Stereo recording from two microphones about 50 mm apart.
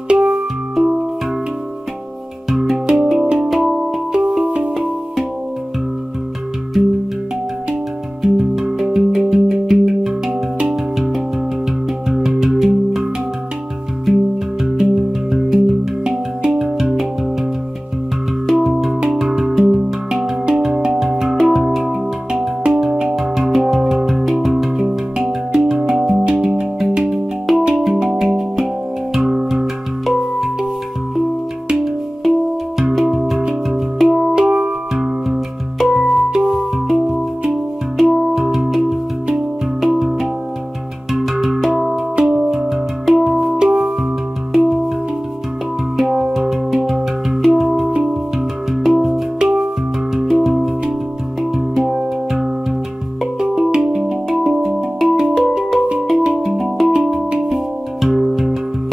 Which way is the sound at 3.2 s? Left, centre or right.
Right.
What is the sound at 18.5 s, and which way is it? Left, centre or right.
Music, centre.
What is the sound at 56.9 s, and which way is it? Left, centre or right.
Music, centre.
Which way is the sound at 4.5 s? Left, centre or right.
Right.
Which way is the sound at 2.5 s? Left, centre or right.
Centre.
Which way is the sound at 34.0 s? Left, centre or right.
Centre.